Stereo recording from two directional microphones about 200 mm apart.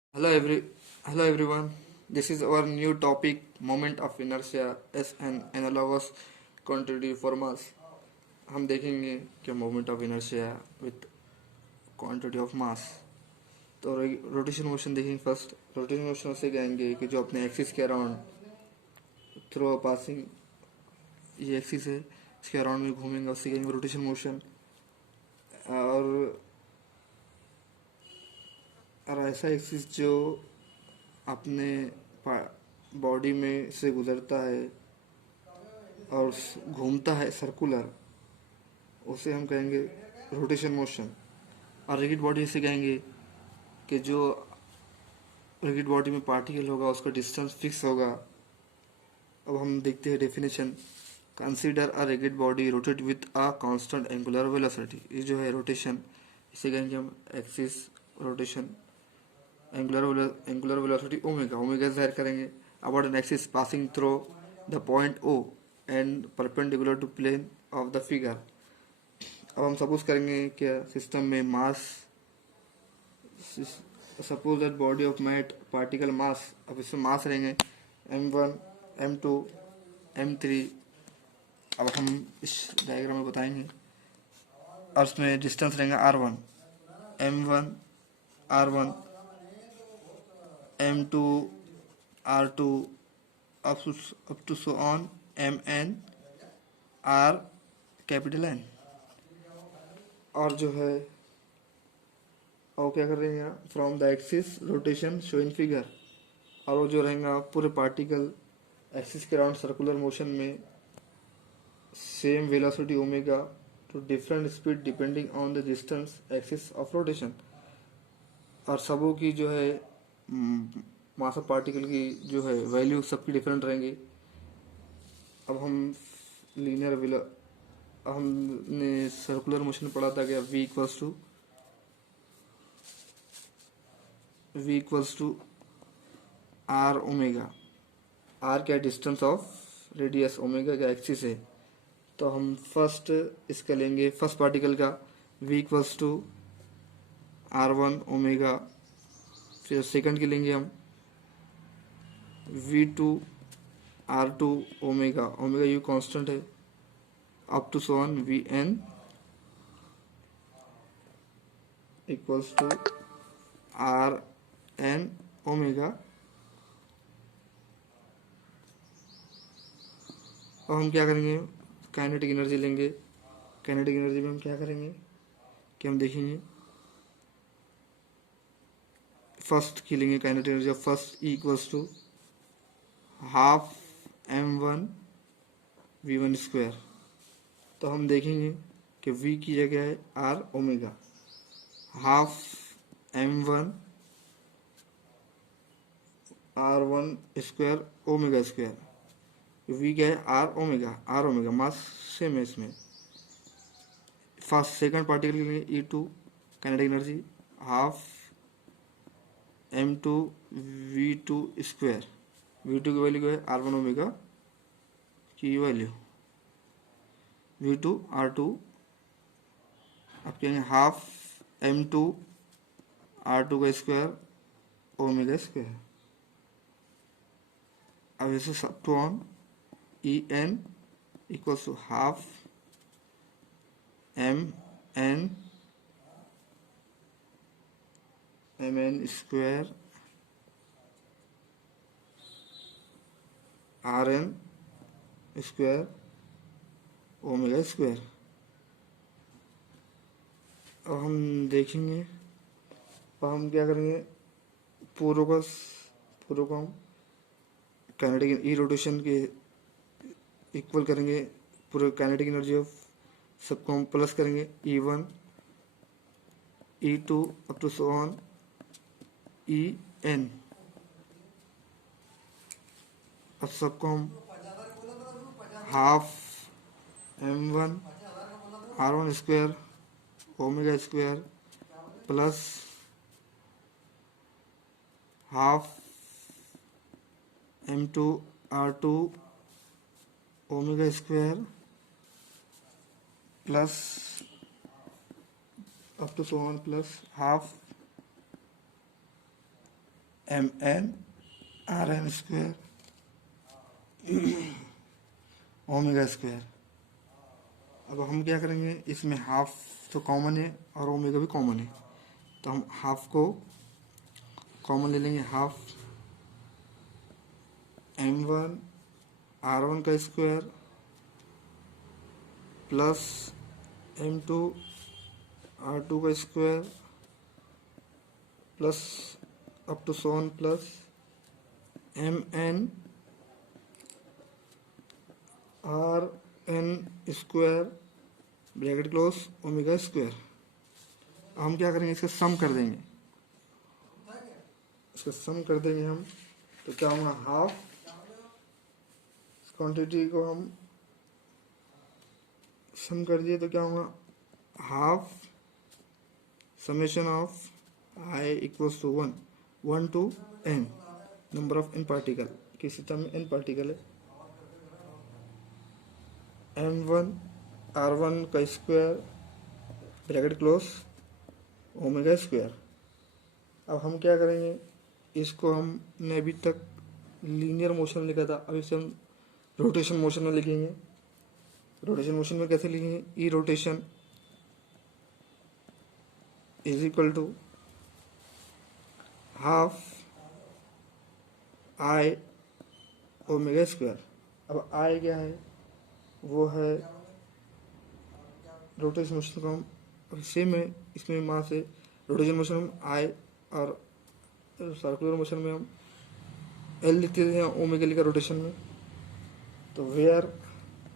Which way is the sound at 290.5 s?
30° left (ahead or behind).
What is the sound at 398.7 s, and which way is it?
Speech, 40° left (ahead or behind).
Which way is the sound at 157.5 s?
30° left (ahead or behind).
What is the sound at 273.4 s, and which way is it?
Speech, 35° left (ahead or behind).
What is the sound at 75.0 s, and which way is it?
Speech, 70° left (ahead or behind).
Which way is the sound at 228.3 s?
35° left (ahead or behind).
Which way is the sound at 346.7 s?
55° left (ahead or behind).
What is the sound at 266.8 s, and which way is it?
Speech, 35° left (ahead or behind).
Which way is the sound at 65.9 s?
45° left (ahead or behind).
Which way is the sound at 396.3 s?
40° left (ahead or behind).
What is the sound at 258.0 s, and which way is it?
Speech, 35° left (ahead or behind).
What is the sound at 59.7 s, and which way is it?
Speech, 35° left (ahead or behind).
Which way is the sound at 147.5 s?
35° left (ahead or behind).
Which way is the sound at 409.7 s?
40° left (ahead or behind).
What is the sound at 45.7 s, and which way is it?
Speech, 40° left (ahead or behind).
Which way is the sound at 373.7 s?
35° left (ahead or behind).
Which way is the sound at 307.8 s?
40° left (ahead or behind).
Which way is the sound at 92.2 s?
40° left (ahead or behind).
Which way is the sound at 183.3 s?
35° left (ahead or behind).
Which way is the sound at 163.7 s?
35° left (ahead or behind).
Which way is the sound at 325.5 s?
30° left (ahead or behind).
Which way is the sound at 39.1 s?
40° left (ahead or behind).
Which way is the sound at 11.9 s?
35° left (ahead or behind).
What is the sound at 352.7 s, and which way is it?
Speech, 40° left (ahead or behind).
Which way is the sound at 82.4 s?
40° left (ahead or behind).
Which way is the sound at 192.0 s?
35° left (ahead or behind).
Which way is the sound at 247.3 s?
35° left (ahead or behind).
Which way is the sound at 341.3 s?
35° left (ahead or behind).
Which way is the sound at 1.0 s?
30° left (ahead or behind).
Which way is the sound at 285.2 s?
35° left (ahead or behind).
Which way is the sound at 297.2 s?
40° left (ahead or behind).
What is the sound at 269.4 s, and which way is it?
Speech, 35° left (ahead or behind).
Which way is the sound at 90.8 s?
40° left (ahead or behind).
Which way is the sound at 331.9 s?
30° left (ahead or behind).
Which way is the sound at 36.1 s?
40° left (ahead or behind).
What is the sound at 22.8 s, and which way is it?
Speech, 40° left (ahead or behind).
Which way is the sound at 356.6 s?
35° left (ahead or behind).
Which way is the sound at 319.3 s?
30° left (ahead or behind).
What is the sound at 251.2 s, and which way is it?
Mantra, 35° left (ahead or behind).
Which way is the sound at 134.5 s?
30° left (ahead or behind).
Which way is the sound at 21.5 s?
45° left (ahead or behind).